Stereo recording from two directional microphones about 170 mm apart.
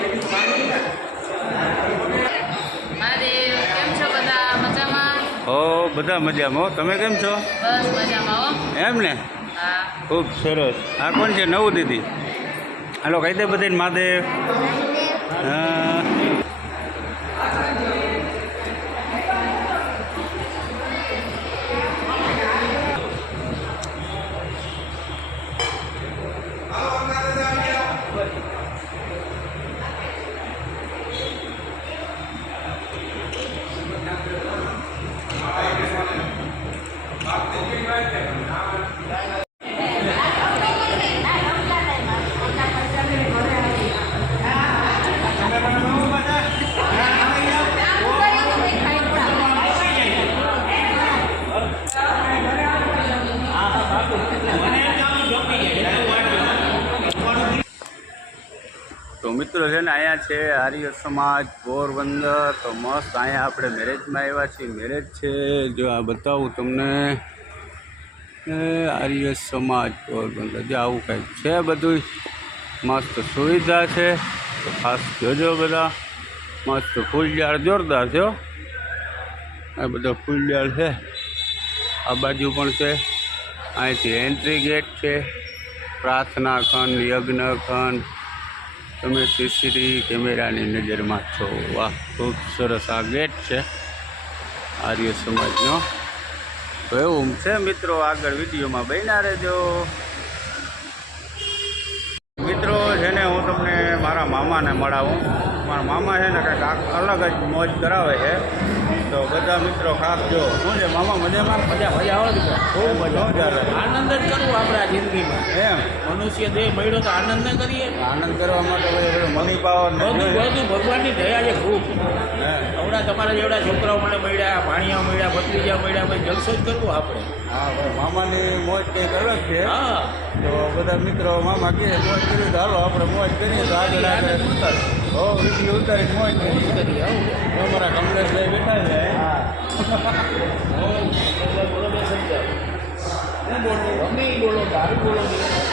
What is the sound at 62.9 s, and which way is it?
Speech, 15° right (ahead or behind).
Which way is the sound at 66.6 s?
15° right (ahead or behind).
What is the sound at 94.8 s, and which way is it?
Speech, centre (ahead or behind).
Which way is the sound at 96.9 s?
25° right (ahead or behind).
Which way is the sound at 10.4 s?
10° left (ahead or behind).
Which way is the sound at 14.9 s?
20° right (ahead or behind).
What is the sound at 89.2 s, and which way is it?
Speech, 10° right (ahead or behind).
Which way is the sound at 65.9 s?
50° right (ahead or behind).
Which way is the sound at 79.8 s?
5° right (ahead or behind).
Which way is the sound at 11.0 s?
5° right (ahead or behind).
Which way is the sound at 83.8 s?
5° right (ahead or behind).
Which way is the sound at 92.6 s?
5° right (ahead or behind).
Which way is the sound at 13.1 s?
10° right (ahead or behind).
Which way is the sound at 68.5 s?
5° right (ahead or behind).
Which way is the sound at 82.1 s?
5° right (ahead or behind).